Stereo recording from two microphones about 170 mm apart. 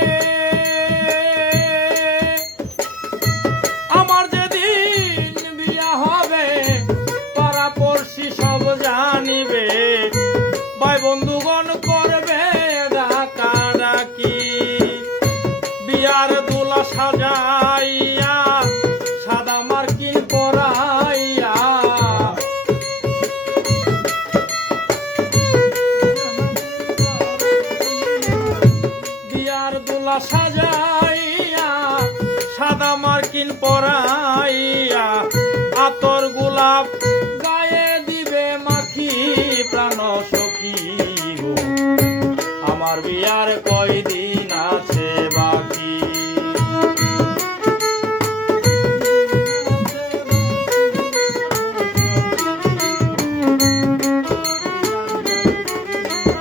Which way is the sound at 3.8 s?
10° right (ahead or behind).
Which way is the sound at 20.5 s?
15° right (ahead or behind).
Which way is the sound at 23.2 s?
Centre (ahead or behind).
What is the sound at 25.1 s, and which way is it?
Music, 10° left (ahead or behind).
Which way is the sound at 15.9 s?
10° right (ahead or behind).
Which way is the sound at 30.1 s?
15° right (ahead or behind).